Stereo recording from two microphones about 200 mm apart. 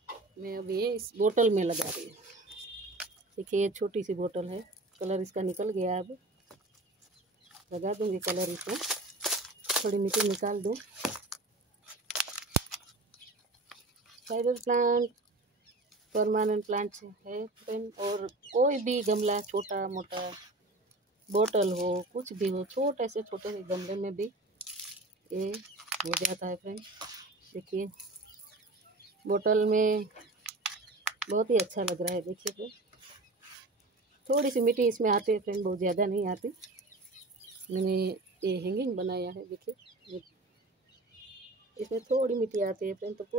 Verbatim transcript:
मैं अब ये इस बोतल में लगा रही हूँ। देखिए ये छोटी सी बोतल है, कलर इसका निकल गया है। अब लगा दूँगी कलर इसमें, थोड़ी मिट्टी निकाल दूँ। स्पाइडर प्लांट परमानेंट प्लांट है फ्रेंड, और कोई भी गमला छोटा मोटा बोतल हो कुछ भी हो, छोटे से छोटे से गमले में भी ये हो जाता है फ्रेंड। देखिए बोतल में बहुत ही अच्छा लग रहा है। देखिए फ्रेंड थोड़ी सी मिट्टी इसमें आती है फ्रेंड, बहुत ज़्यादा नहीं आती। मैंने ये हैंगिंग बनाया है, देखिए इसमें थोड़ी मिट्टी आती है फ्रेंड। तो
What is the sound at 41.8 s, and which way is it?
Speech, 40° right (ahead or behind).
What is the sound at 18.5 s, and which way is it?
Speech, 35° right (ahead or behind).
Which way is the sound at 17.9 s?
20° right (ahead or behind).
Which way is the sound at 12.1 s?
Centre (ahead or behind).